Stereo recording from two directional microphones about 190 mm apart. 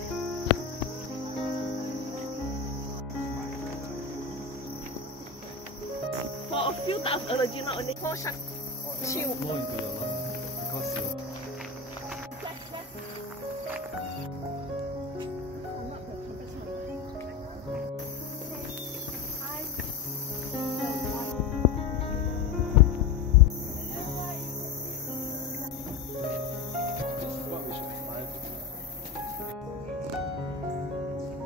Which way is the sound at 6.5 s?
30° left (ahead or behind).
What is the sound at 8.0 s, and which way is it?
Speech, 15° left (ahead or behind).